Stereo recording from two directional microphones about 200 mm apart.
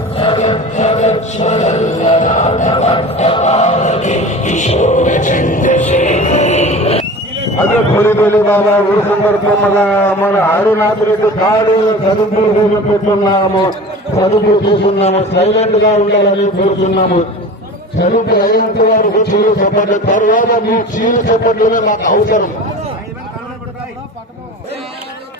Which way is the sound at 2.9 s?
30° left (ahead or behind).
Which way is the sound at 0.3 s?
35° left (ahead or behind).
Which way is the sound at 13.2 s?
20° left (ahead or behind).